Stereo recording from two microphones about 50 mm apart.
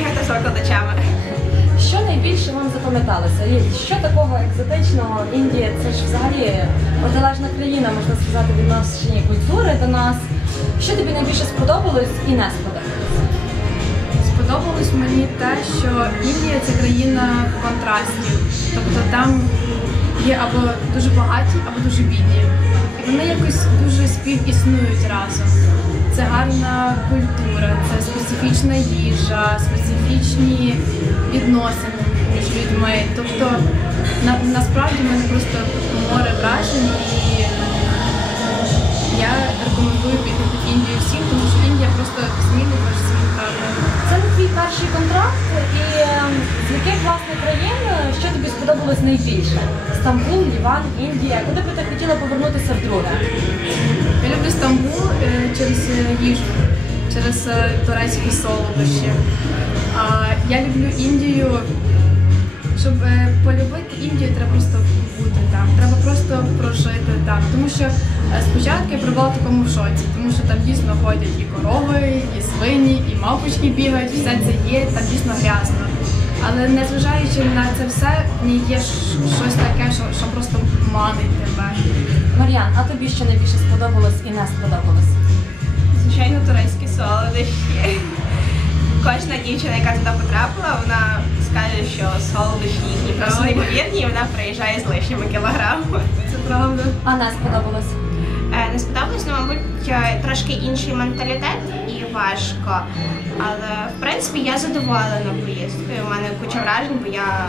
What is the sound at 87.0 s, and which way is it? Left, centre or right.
Music, centre.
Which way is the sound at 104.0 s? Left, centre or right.
Centre.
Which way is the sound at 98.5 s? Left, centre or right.
Centre.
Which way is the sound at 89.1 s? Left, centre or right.
Centre.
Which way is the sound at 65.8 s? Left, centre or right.
Centre.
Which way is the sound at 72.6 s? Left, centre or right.
Centre.